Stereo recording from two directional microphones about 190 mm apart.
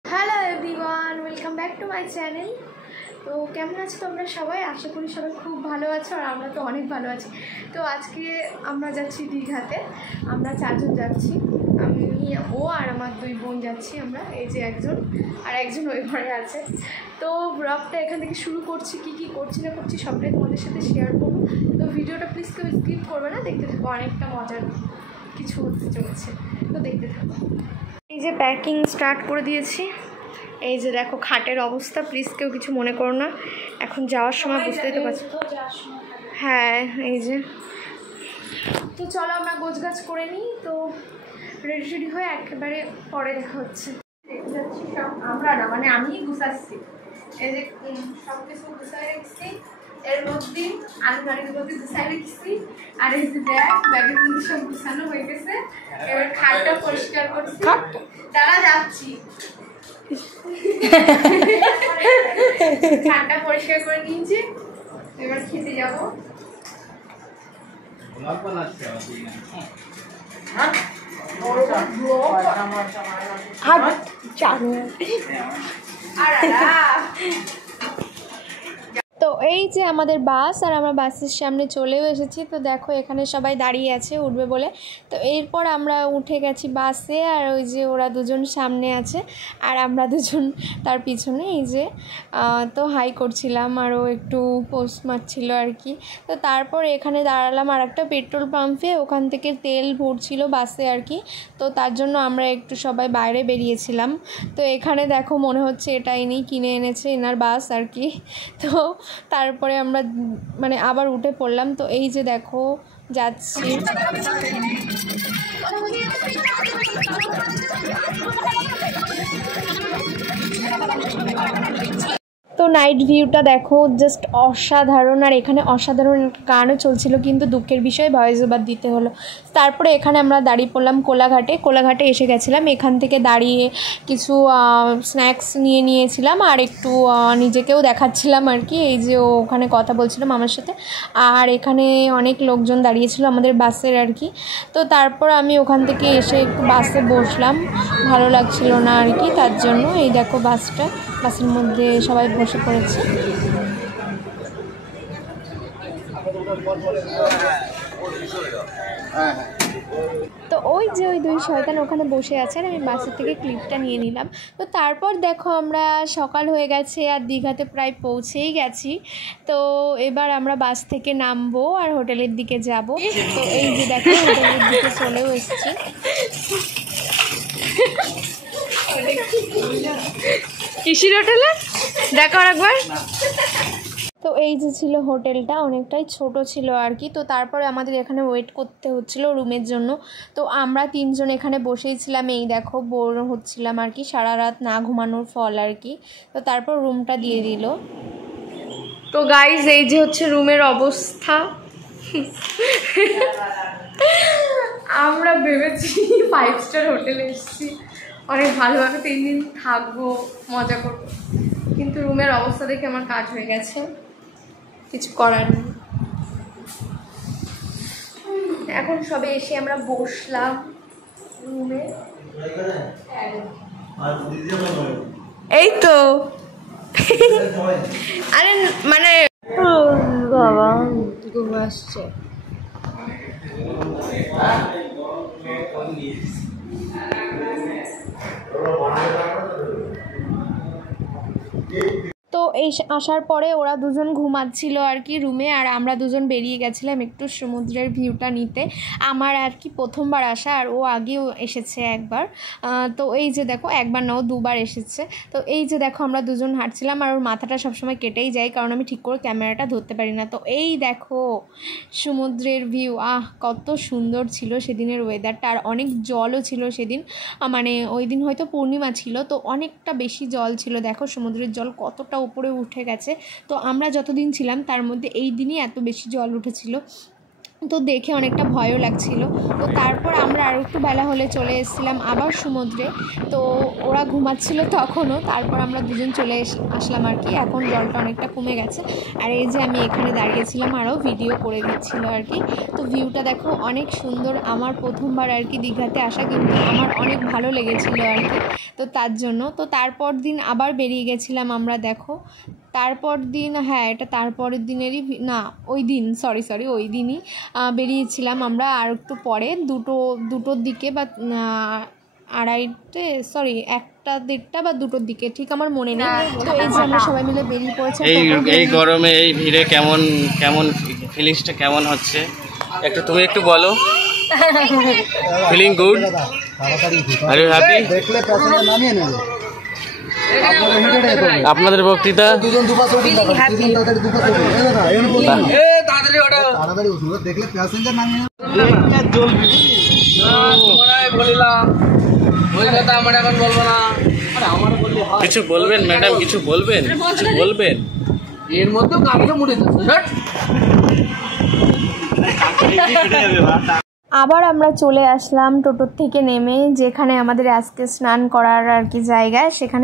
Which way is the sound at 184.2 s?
30° right (ahead or behind).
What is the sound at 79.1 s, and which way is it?
A woman's voice, 35° right (ahead or behind).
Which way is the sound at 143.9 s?
30° right (ahead or behind).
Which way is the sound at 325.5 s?
5° left (ahead or behind).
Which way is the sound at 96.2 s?
30° right (ahead or behind).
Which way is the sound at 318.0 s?
5° right (ahead or behind).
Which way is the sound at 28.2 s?
10° left (ahead or behind).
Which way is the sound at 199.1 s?
5° left (ahead or behind).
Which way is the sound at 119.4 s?
65° left (ahead or behind).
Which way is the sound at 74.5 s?
10° left (ahead or behind).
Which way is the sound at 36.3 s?
10° left (ahead or behind).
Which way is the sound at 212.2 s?
5° left (ahead or behind).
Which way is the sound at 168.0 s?
35° right (ahead or behind).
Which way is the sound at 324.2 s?
25° left (ahead or behind).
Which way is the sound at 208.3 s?
Centre (ahead or behind).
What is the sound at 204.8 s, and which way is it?
A woman's voice, centre (ahead or behind).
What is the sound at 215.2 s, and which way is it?
A woman's voice, 15° left (ahead or behind).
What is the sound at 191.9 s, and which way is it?
Speech, 25° right (ahead or behind).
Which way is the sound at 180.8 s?
5° left (ahead or behind).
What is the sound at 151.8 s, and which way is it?
A woman's voice, 25° right (ahead or behind).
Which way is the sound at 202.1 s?
Centre (ahead or behind).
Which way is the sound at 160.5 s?
30° right (ahead or behind).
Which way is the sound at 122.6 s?
35° right (ahead or behind).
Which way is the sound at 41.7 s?
5° left (ahead or behind).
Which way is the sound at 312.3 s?
25° right (ahead or behind).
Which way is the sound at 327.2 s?
Centre (ahead or behind).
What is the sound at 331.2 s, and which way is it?
Speech, 10° left (ahead or behind).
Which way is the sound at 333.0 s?
35° left (ahead or behind).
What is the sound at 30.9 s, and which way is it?
A woman's voice, 5° left (ahead or behind).